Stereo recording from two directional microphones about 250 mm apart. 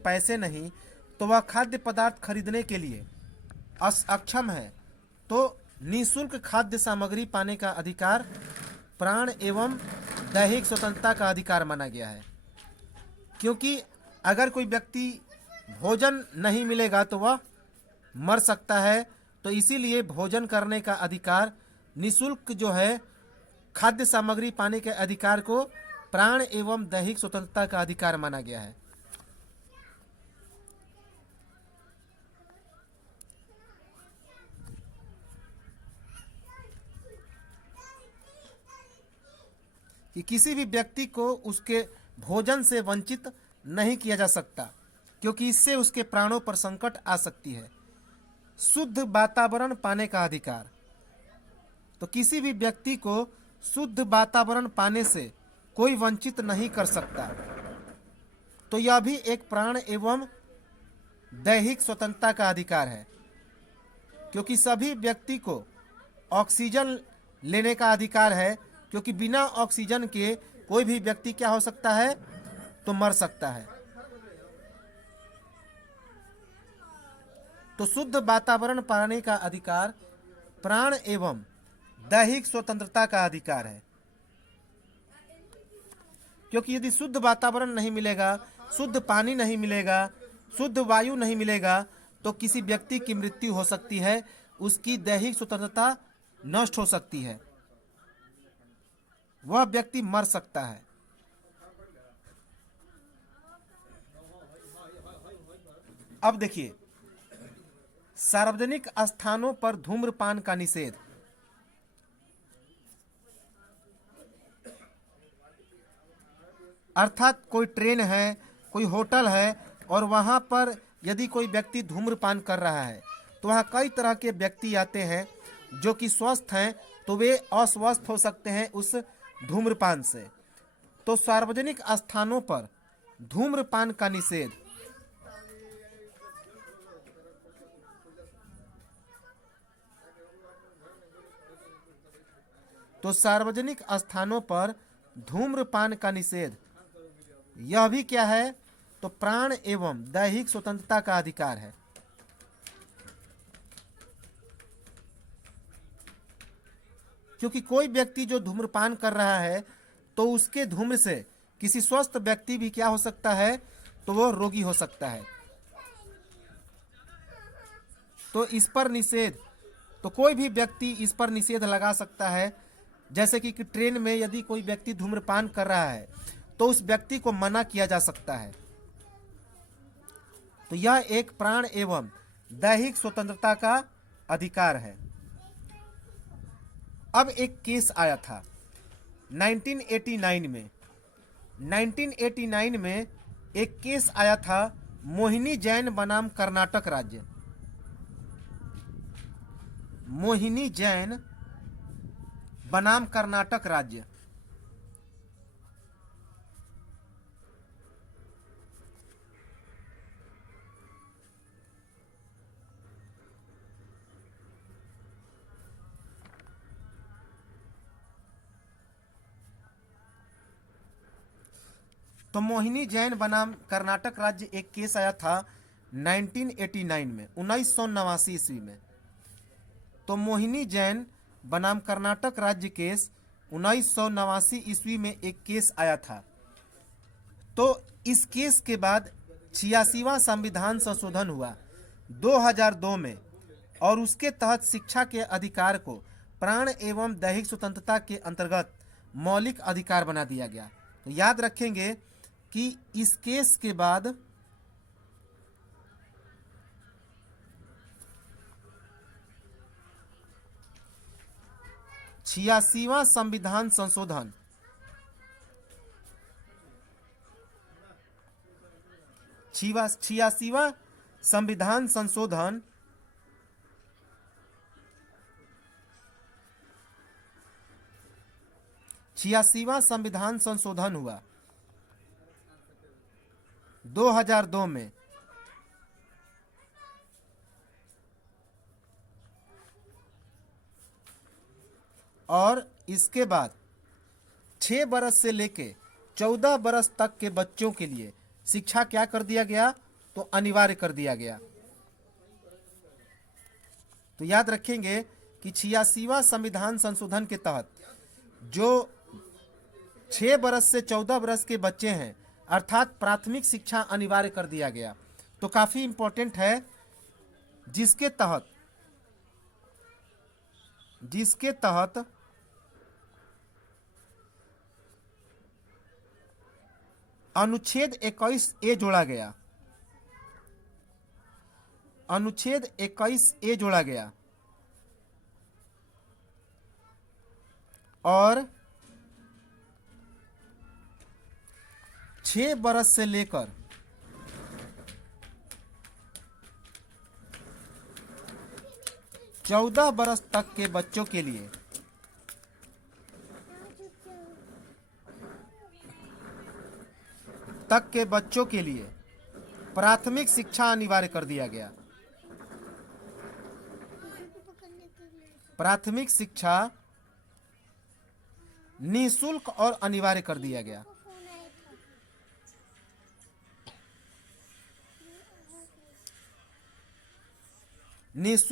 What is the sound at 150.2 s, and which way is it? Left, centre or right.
Speech, centre.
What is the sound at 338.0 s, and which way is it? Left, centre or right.
Speech, centre.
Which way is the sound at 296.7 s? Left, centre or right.
Centre.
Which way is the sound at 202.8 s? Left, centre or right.
Centre.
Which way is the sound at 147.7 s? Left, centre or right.
Centre.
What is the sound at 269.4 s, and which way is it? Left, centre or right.
Music, right.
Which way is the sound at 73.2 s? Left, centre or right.
Centre.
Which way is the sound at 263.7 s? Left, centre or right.
Centre.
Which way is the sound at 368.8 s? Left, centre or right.
Centre.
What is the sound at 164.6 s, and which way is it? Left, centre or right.
A woman's voice, centre.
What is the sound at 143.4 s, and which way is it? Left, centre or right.
Speech, centre.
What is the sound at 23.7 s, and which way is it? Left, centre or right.
Speech, centre.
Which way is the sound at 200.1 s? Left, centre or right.
Centre.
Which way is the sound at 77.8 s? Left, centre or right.
Centre.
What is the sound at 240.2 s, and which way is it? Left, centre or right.
Speech, centre.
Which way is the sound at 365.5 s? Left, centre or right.
Centre.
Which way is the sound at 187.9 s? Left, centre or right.
Centre.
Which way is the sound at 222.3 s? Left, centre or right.
Centre.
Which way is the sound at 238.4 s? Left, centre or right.
Centre.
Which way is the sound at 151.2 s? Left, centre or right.
Centre.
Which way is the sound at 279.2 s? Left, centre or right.
Centre.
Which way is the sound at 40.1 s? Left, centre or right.
Centre.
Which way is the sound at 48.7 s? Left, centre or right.
Centre.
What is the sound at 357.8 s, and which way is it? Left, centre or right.
Speech, right.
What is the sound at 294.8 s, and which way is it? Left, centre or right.
Speech, centre.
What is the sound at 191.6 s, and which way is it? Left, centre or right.
Speech, centre.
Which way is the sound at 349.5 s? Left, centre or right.
Centre.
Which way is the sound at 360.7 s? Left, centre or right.
Centre.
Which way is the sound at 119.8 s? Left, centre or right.
Centre.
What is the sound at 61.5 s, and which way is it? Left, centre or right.
A man's voice, centre.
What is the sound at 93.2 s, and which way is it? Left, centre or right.
A woman's voice, centre.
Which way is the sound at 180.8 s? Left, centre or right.
Centre.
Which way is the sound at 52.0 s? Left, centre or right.
Centre.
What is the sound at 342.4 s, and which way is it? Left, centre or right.
Speech, centre.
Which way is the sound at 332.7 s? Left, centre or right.
Centre.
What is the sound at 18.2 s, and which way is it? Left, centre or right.
Speech, centre.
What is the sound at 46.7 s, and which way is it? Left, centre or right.
Speech, centre.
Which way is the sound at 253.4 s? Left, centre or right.
Centre.